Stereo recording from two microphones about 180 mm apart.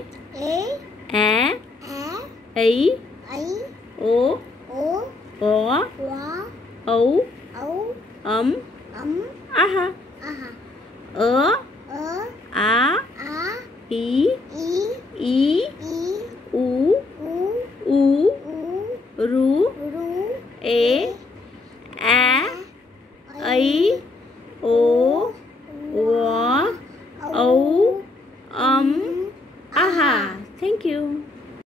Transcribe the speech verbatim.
A A I O O O um aha ơ a i i u u ru e a I o o um aha. Thank you.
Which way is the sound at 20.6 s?
Centre (ahead or behind).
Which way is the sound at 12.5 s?
Centre (ahead or behind).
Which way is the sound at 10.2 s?
20° right (ahead or behind).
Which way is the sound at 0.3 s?
20° right (ahead or behind).